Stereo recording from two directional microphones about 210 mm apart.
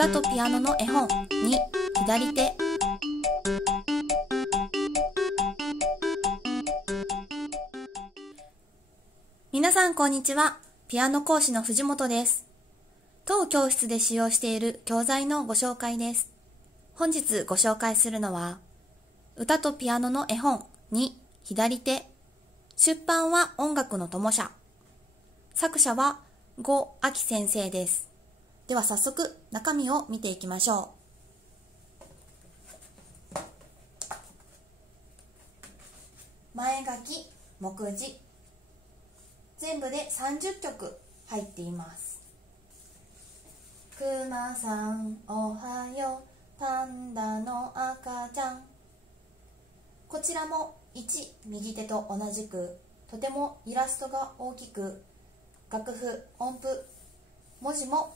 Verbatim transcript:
歌とピアノの絵本に左手。皆さんこんにちは。ピアノ講師の藤本です。当教室で使用している教材のご紹介です。本日ご紹介するのは歌とピアノの絵本に左手。出版は音楽の友社。作者は呉亜希先生です。では早速中身を見ていきましょう。前書き、目次。全部でさんじゅっきょく入っています。くまさんおはよう、パンダの赤ちゃん。こちらもいち右手と同じくとてもイラストが大きく、楽譜、音符、文字も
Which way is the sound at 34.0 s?
5° right (ahead or behind).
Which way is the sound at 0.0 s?
Centre (ahead or behind).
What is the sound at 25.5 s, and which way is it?
A woman's voice, centre (ahead or behind).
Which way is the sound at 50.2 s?
20° right (ahead or behind).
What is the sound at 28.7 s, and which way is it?
Speech, 20° right (ahead or behind).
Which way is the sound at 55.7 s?
20° right (ahead or behind).